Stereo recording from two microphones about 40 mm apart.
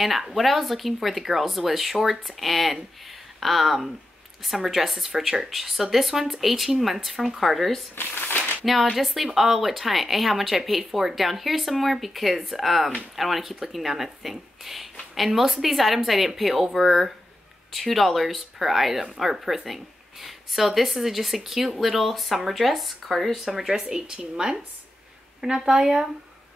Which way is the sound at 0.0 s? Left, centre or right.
Centre.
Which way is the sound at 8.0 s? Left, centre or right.
Left.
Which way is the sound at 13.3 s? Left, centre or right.
Centre.